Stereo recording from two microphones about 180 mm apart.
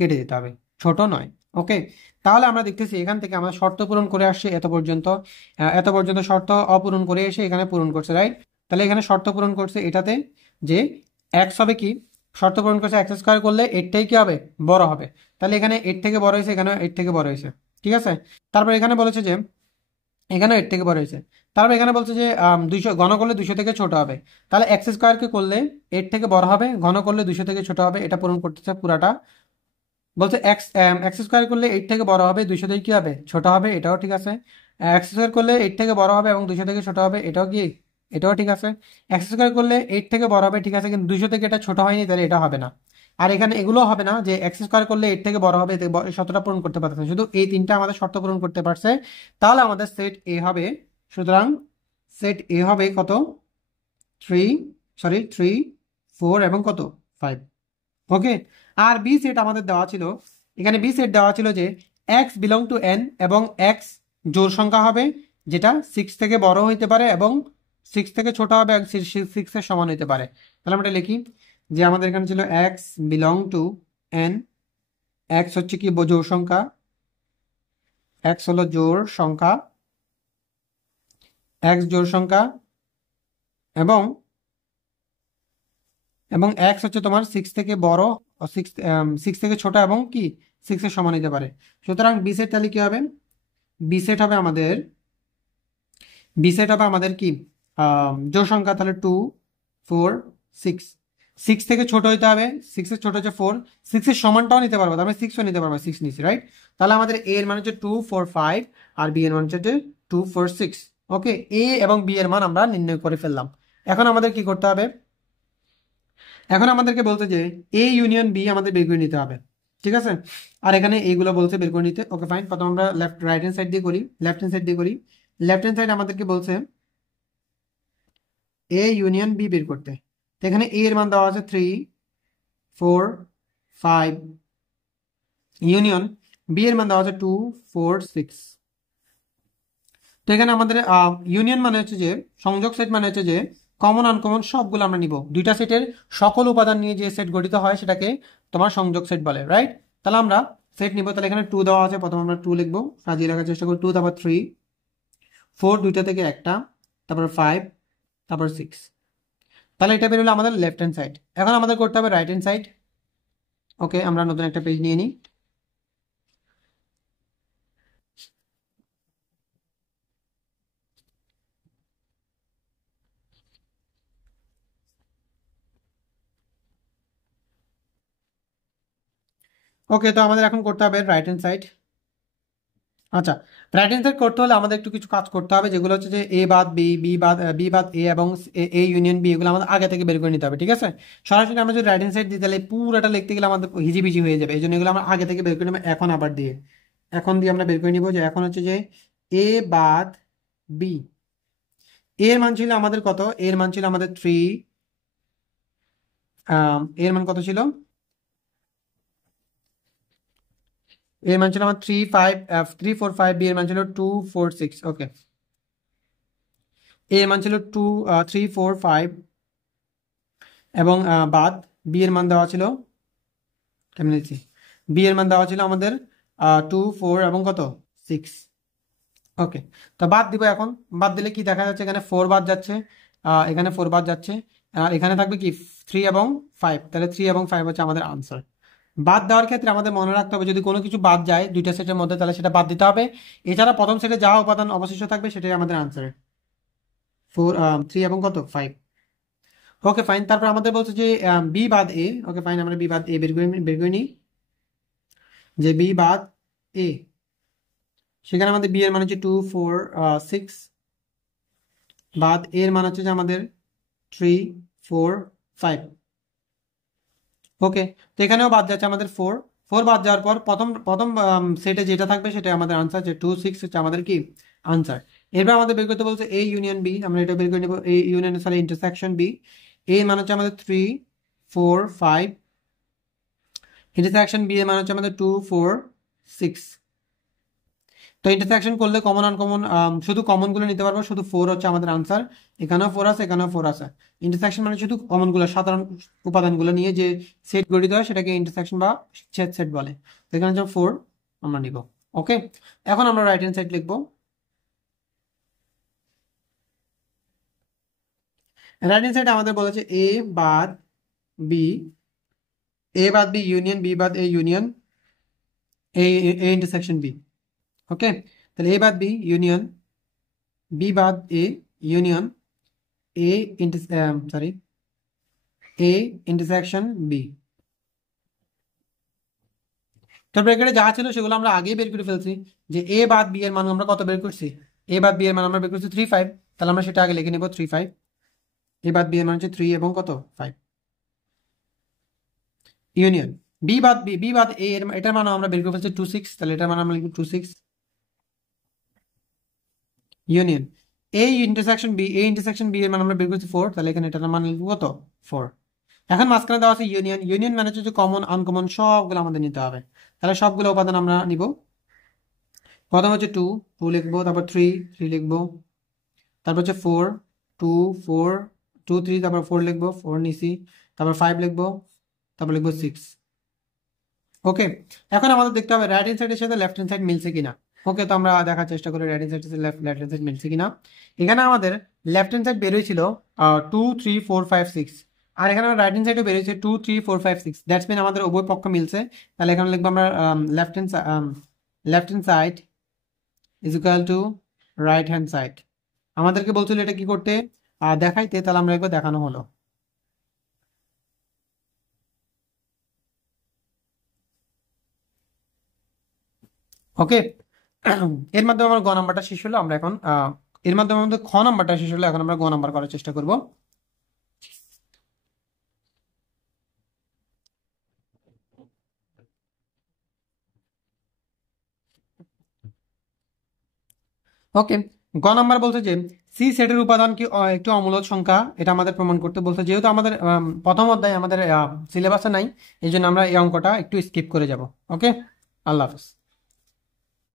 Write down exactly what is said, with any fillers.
কেটে দিতে হবে, ছোট নয়। ওকে, তাহলে আমরা দেখতেছি এখান থেকে আমরা শর্ত পূরণ করে আসছি এত পর্যন্ত, এত পর্যন্ত শর্ত অপূরণ করে এসে এখানে পূরণ করছে, রাইট? তাহলে এখানে শর্ত পূরণ করছে এটাতে যে এক্স হবে কি, শর্ত পূরণ করছে এক্স স্কোয়ার করলে এরটাই কি হবে, বড় হবে। তাহলে এখানে এর থেকে বড় হয়েছে, এখানে এর থেকে বড় হয়েছে, ঠিক আছে। তারপর এখানে বলেছে যে এখানে এর থেকে বড় হয়েছে। তারপর এখানে বলছে যে দুইশো ঘন করলে দুইশো থেকে ছোট হবে। তাহলে এক্স স্কোয়ারকে করলে এর থেকে বড় হবে, ঘন করলে দুইশো থেকে ছোট হবে, এটা পূরণ করতেছে পুরাটা। বলছে এক্স এক্স স্কোয়ার করলে এইট থেকে বড় হবে, দুইশো থেকে কি হবে, ছোট হবে, এটাও ঠিক আছে। এক্স স্কোয়ার করলে এইট থেকে বড় হবে এবং দুইশো থেকে ছোট হবে, এটাও কি, এটাও ঠিক আছে। এক্স স্কোয়ার করলে এইট থেকে বড় হবে, ঠিক আছে, কিন্তু দুইশো থেকে এটা ছোট হয়নি, তাহলে এটা হবে না। আর এখানে এগুলো হবে না যে এক্স স্কোয়ার করলে এইট থেকে বড় হবে, শর্তটা পূরণ করতে পারছে, শুধু এই তিনটা আমাদের শর্ত পূরণ করতে পারছে। তাহলে আমাদের সেট এ হবে, সুতরাং সেট এ হবে কত, থ্রি সরি থ্রি ফোর এবং কত, ফাইভ। ওকে, আর বি সেট আমাদের দেওয়া ছিল, এখানে বি সেট দেওয়া ছিল যে এক্স বিলং টু এন এবং এক্স জোড় সংখ্যা হবে, যেটা সিক্স থেকে বড় হইতে পারে এবং সিক্স থেকে ছোট হবে, সিক্স এর সমান হইতে পারে। তাহলে আমরা লিখি যে আমাদের এখানে ছিল x belong to N, x হচ্ছে কি জোড় সংখ্যা, এক্স হলো জোড় সংখ্যা, এক্স জোড় সংখ্যা এবং এবং এক্স হচ্ছে তোমার সিক্স থেকে বড়, সিক্স সিক্স থেকে ছোট এবং কি সিক্স এর সমান হইতে পারে। সুতরাং বি সেট তাহলে কি হবে, বি সেট হবে আমাদের বি সেট হবে আমাদের কি জোড় সংখ্যা, তাহলে টু ফোর সিক্স, সিক্স থেকে ছোট হইতে হবে, সিক্স এর ছোট হচ্ছে ফোর, সিক্স এর সমানটাও নিতে পারবো, তাহলে সিক্সও নিতে পারবো, সিক্স নিচ্ছি, রাইট? তাহলে আমাদের এ এর মান হচ্ছে টু ফোর ফাইভ আর বি এর মান হচ্ছে টু ফোর সিক্স। ওকে, এ এবং বি এর মান আমরা নির্ণয় করে ফেললাম। এখন আমাদের কি করতে হবে, এখন আমাদেরকে বলতে যে এ ইউনিয়ন বি আমাদের বের করে নিতে হবে, ঠিক আছে। আর এখানে এইগুলো বলছে বের করে নিতে। ওকে ফাইন, প্রথম আমরা লেফট রাইট হ্যান্ড সাইড দিয়ে করি, লেফট হ্যান্ড সাইড দিয়ে করি। লেফট হ্যান্ড সাইড আমাদেরকে বলছে এ ইউনিয়ন বি বের করতে। তো এখানে এ এর মান দেওয়া আছে three four five, union B এর মান দেওয়া আছে টু ফোর সিক্স। তো এখানে আমাদের ইউনিয়ন মানে হচ্ছে যে সংযোগ সেট, মানে হচ্ছে যে কমন আনকমন সবগুলো আমরা নিব, দুইটা সেটের সকল উপাদান নিয়ে যে সেট গঠিত হয় সেটাকে তোমার সংযোগ সেট বলে, রাইট? তাহলে আমরা সেট নিব। তাহলে এখানে টু দেওয়া আছে, প্রথমে আমরা টু লিখবো, সাজিয়ে রাখার চেষ্টা করি। টু, তারপর থ্রি, ফোর দুইটা থেকে একটা, তারপর ফাইভ, তারপর সিক্স। তাহলে এটা বেরোলো আমাদের লেফট হ্যান্ড সাইড। এখন আমাদের করতে হবে রাইট হ্যান্ড সাইড। ওকে, আমরা নতুন একটা পেজ নিয়ে নিই। ওকে, তো আমাদের এখন করতে হবে রাইট হ্যান্ড সাইড। আচ্ছা, রাইট হ্যান্ড সাইড করতে হলে আমাদের একটু কিছু কাজ করতে হবে, যেগুলো হচ্ছে যে এ বাদ বি, বি বাদ বি বাদ এ এবং এ ইউনিয়ন বি, এগুলো আমাদের আগে থেকে বের করে নিতে হবে, ঠিক আছে। সরাসরি আমরা যদি রাইট হ্যান্ড সাইড দিই তাহলে পুরোটা লিখতে গেলে আমাদের হিজিবিজি হয়ে যাবে, এই জন্য এগুলো আমরা আগে থেকে বের করে নেবো। এখন আবার দিয়ে এখন দিয়ে আমরা বের করে নিব যে এখন হচ্ছে যে এ বাদ বি, এর মান ছিল আমাদের কত, এর মান ছিল আমাদের থ্রি, এর মান কত ছিল, এর মান ছিল আমার three five three four five, B এর মান ছিল টু ফোর সিক্স। ওকে, এর মান ছিল টু থ্রি ফোর ফাইভ, এবং বাদ বি এর মান দেওয়া ছিল কেমন লিখছি বি এর মান দেওয়া ছিল আমাদের টু ফোর এবং কত সিক্স। ওকে, তো বাদ দিব। এখন বাদ দিলে কি দেখা যাচ্ছে, এখানে ফোর বাদ যাচ্ছে, এখানে ফোর বাদ যাচ্ছে, আর এখানে থাকবে কি থ্রি এবং ফাইভ। তাহলে থ্রি এবং ফাইভ হচ্ছে আমাদের আনসার। বাদ দেওয়ার ক্ষেত্রে আমাদের মনে রাখতে হবে যদি কোনো কিছু বাদ যায় দুইটা সেটের মধ্যে তাহলে সেটা বাদ দিতে হবে। এছাড়া প্রথম সেটে যা উপাদান অবশিষ্ট থাকবে সেটাই আমাদের আনসার, ফোর থ্রি এবং কত ফাইভ। ওকে ফাইন, তারপর আমাদের বলছে যে বি বাদ এ। ওকে ফাইন, আমরা বি বাদ এ বের করে বের করে নিই যে বি বাদ এ। সেখানে আমাদের বি এর মান হচ্ছে টু ফোর সিক্স, বাদ এ এর মান হচ্ছে যে আমাদের থ্রি ফোর ফাইভ। ওকে, তো এখানেও বাদ যাচ্ছে আমাদের ফোর। ফোর বাদ যাওয়ার পর প্রথম প্রথম সেটে যেটা থাকবে সেটা আমাদের আনসার, যে টু সিক্স হচ্ছে আমাদের কি আনসার। এরপর আমাদের বের করতে বলছে এ ইউনিয়ন বি। আমরা এটা বের করে নেব, এ ইউনিয়ন সরি ইন্টারসেকশন বি। এ মান হচ্ছে আমাদের three four five, intersection B এর মান হচ্ছে আমাদের টু ফোর সিক্স। তো ইন্টারসেকশন করলে কমন আনকমন শুধু কমনগুলো নিতে পারবো, শুধু ফোর হচ্ছে আমাদের আনসার। এখানেও ফোর আছে, এখানেও ফোর আছে। ইন্টারসেকশন মানে শুধু কমনগুলো সাধারণ উপাদানগুলো নিয়ে যে সেট গঠিত হয় সেটাকে ইন্টারসেকশন বা ছেদ সেট বলে। তো এখানে হচ্ছে ফোর আমরা নিব। ওকে, এখন আমরা রাইট হ্যান্ড সাইড লিখবো। রাইট হ্যান্ড সাইডে আমাদের বলেছে এ বাদ বি, এ বাদ বি ইউনিয়ন বি বাদ এ union A A intersection B. ওকে, তাহলে এ বাদ বি ইউনিয়ন বি বাদ এ union A inter sorry A intersection B. তো ব্র্যাকেটে যা ছিল সেগুলো আমরা আগেই বের করে ফেলছি, যে এ বাদ বি এর মান আমরা কত বের করছি, এ বাদ বি এর মান আমরা বের করছি থ্রি ফাইভ। তাহলে আমরা সেটা আগে লিখে নেব থ্রি ফাইভ। এ বাদ বি এর মান হচ্ছে থ্রি এবং কত ফাইভ। ইউনিয়ন বি বাদ বি বি বাদ এ এর এটার মান আমরা বের করে ফেলছি টু সিক্স। তাহলে এটার মান আমরা লিখব two six. Union A intersection B, A intersection B এর মান আমরা বের করছি ফোর। তাহলে এখানে এটার মান লিখব কত ফোর। এখন মাঝখানে দেওয়া আছে ইউনিয়ন। ইউনিয়ন মানে হচ্ছে যে কমন আনকমন সবগুলো আমাদের নিতে হবে। তাহলে সবগুলো উপাদান আমরা নিব। প্রথম হচ্ছে টু, টু লিখবো, তারপর থ্রি, থ্রি লিখবো, তারপর হচ্ছে four, two four two three, তারপর ফোর লিখবো, ফোর নিছি, তারপর ফাইভ লিখবো, তারপর লিখবো সিক্স। ওকে, এখন আমাদের দেখতে হবে রাইট হ্যান্ড সাইডের সাথে লেফট হ্যান্ড সাইড মিলছে কিনা। ওকে, তো আমরা দেখার চেষ্টা করি রাইট হ্যান্ড সাইড সাথে লেফট হ্যান্ড সাইড মিলছে কিনা। এখানে আমাদের left hand side বেরোয়ছিল two three four five six, আর এখানে আমার রাইট হ্যান্ড সাইডও বেরোচ্ছে two three four five six. That's mean আমাদের উভয় পক্ষ মিলছে। তাহলে এখানে লিখবো আমরা left hand left hand side is equal to right hand side. আমাদেরকে বলছিল এটা কি করতে দেখাইতে, তাহলে আমরা একবার দেখানো হলো। ওকে, এর মাধ্যমে আমার গ নাম্বারটা শেষ হলো। আমরা এখন এর মাধ্যমে আমাদের খ নাম্বারটা শেষ হলো। এখন আমরা গ নাম্বার করার চেষ্টা করব। ওকে, গ নাম্বার বলছে যে সি সেটের উপাদান কি একটি অমূলদ সংখ্যা, এটা আমাদের প্রমাণ করতে বলছে। যেহেতু আমাদের প্রথম অধ্যায় আমাদের সিলেবাসে নাই, এই জন্য আমরা এই অঙ্কটা একটু স্কিপ করে যাব। ওকে, আল্লাহ হাফেজ।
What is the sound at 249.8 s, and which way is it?
Speech, 35° left (ahead or behind).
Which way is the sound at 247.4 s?
35° left (ahead or behind).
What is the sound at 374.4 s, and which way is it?
Speech, 35° left (ahead or behind).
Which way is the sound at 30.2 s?
25° left (ahead or behind).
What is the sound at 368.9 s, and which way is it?
Speech, 35° left (ahead or behind).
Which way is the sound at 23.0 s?
30° left (ahead or behind).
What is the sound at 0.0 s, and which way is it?
Speech, 40° left (ahead or behind).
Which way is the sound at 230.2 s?
25° left (ahead or behind).